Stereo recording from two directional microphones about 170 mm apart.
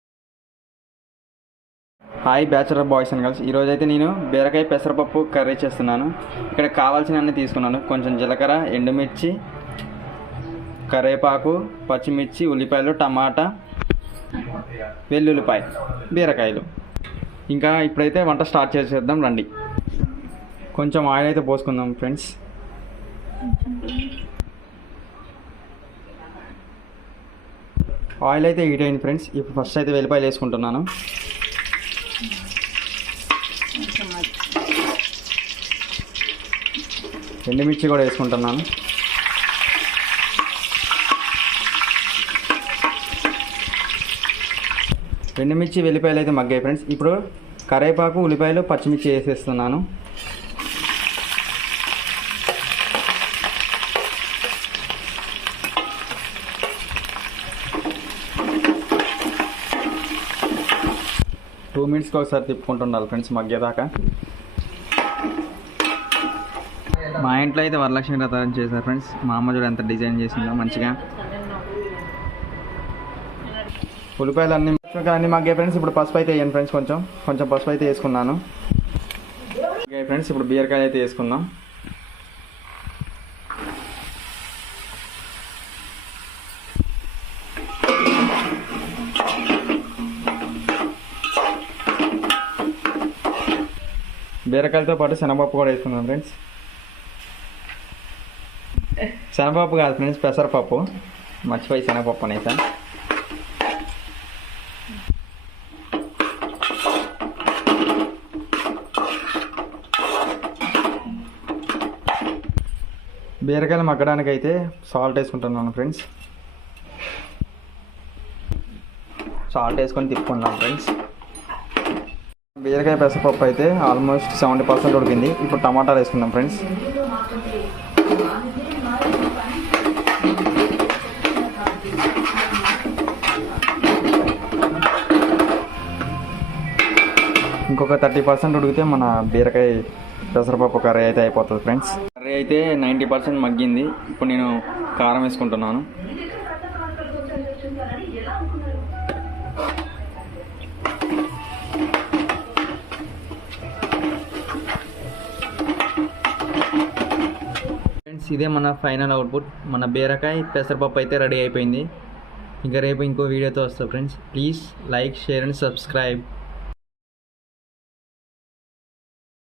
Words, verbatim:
Hi bachelor boys and girls, ఈరోజైతే నేను బీరకాయ పెసరపప్పు కర్రీ చేస్తున్నాను. ఇక్కడ కావాల్సినవన్నీ తీసుకున్నాను. కొంచెం జీలకర్ర, ఎండుమిర్చి, కరివేపాకు, పచ్చిమిర్చి, ఉల్లిపాయలు, టమాటా, వెల్లుల్లిపాయ, బీరకాయలు. ఇంకా ఇప్పుడైతే వంట స్టార్ట్ చేసేద్దాం రండి. కొంచెం ఆయిల్ అయితే పోసుకుందాం ఫ్రెండ్స్. ఆయిల్ అయితే హీట్ అయింది ఫ్రెండ్స్. ఇప్పుడు ఫస్ట్ అయితే వెల్లిపాయలు వేసుకుంటున్నాను. ఎండుమిర్చి కూడా వేసుకుంటున్నాను. ఎండుమిర్చి వెల్లిపాయలు అయితే మగ్గాయి ఫ్రెండ్స్. ఇప్పుడు కరివేపాకు, ఉల్లిపాయలు, పచ్చిమిర్చి వేసేస్తున్నాను. టూ మినిట్స్కి ఒకసారి తిప్పుకుంటుండాలి ఫ్రెండ్స్ మగ్గేదాకా. మా ఇంట్లో అయితే వరలక్ష్మి వ్రతం చేశారు ఫ్రెండ్స్. మా అమ్మ చూడ ఎంత డిజైన్ చేసిందో మంచిగా. ఉల్లిపాయలు అన్ని అన్ని మగ్గాయి ఫ్రెండ్స్. ఇప్పుడు పసుపు అయితే వేయండి ఫ్రెండ్స్. కొంచెం కొంచెం పసుపు అయితే వేసుకున్నాను ఫ్రెండ్స్. ఇప్పుడు బీరకాయలు అయితే వేసుకుందాం. బీరకాయలతో పాటు శనగపప్పు కూడా వేసుకుందాం ఫ్రెండ్స్. శనగపప్పు కాదు ఫ్రెండ్స్, పెసరపప్పు. మర్చిపోయి శనగపప్పు అనేసా. బీరకాయలు మగ్గడానికి అయితే సాల్ట్ వేసుకుంటున్నాను ఫ్రెండ్స్. సాల్ట్ వేసుకొని తిప్పుకుందాం ఫ్రెండ్స్. బీరకాయ పెసరపప్పు అయితే ఆల్మోస్ట్ సెవెంటీ పర్సెంట్ ఉడికింది. ఇప్పుడు టమాటాలు వేసుకుందాం ఫ్రెండ్స్. ఇంకొక థర్టీ పర్సెంట్ ఉడికితే మన బీరకాయ పెసరపప్పు కర్రీ అయితే అయిపోతుంది ఫ్రెండ్స్. కర్రీ అయితే నైంటీ పర్సెంట్ మగ్గింది. ఇప్పుడు నేను కారం వేసుకుంటున్నాను. ఫ్రెండ్స్ ఇదే మన ఫైనల్ అవుట్పుట్. మన బీరకాయ పెసరపప్పు అయితే రెడీ అయిపోయింది. ఇంకా రేపు ఇంకో వీడియోతో వస్తా friends. Please like, share and subscribe.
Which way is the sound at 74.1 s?
15° right (ahead or behind).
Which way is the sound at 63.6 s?
20° right (ahead or behind).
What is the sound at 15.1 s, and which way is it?
A man's voice, 15° right (ahead or behind).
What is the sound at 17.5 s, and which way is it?
A man's voice, 15° right (ahead or behind).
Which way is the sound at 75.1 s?
10° left (ahead or behind).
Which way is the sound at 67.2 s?
20° left (ahead or behind).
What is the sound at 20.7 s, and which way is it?
A man's voice, 15° right (ahead or behind).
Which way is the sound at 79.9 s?
25° right (ahead or behind).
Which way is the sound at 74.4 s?
5° right (ahead or behind).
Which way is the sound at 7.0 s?
20° right (ahead or behind).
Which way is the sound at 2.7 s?
10° right (ahead or behind).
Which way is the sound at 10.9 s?
15° right (ahead or behind).